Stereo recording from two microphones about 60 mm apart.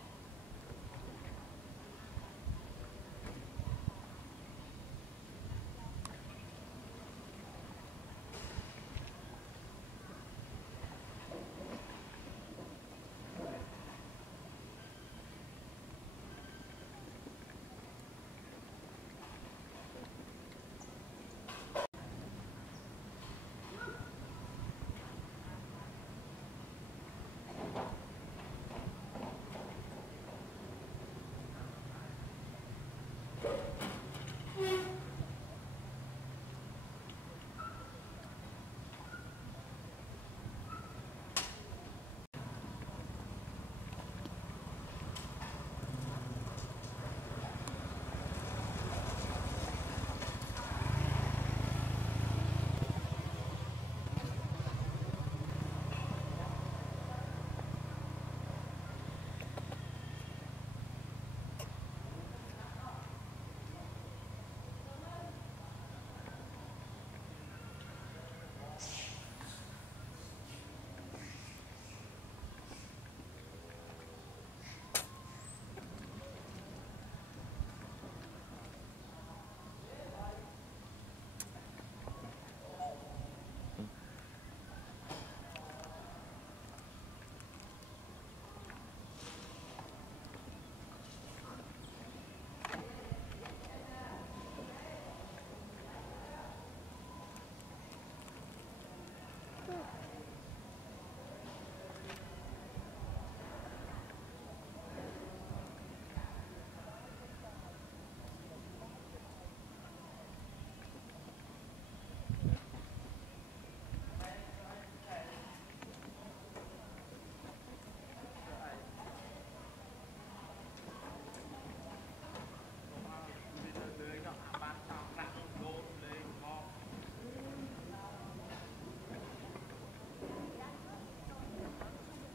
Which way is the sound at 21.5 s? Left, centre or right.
Left.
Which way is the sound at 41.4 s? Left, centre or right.
Left.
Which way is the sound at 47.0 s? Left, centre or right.
Left.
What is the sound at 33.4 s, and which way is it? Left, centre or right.
Train, left.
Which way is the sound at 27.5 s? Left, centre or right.
Centre.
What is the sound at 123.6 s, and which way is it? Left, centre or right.
Vehicle, left.